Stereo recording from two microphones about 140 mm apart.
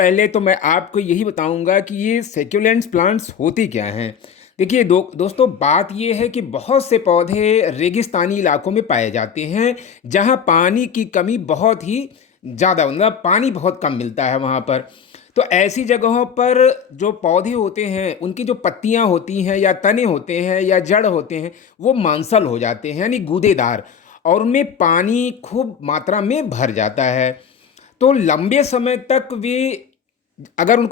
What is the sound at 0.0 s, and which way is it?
Speech, 60° left (ahead or behind).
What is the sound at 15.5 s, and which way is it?
Speech, 55° left (ahead or behind).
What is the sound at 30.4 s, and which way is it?
Speech, 60° left (ahead or behind).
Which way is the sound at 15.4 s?
45° left (ahead or behind).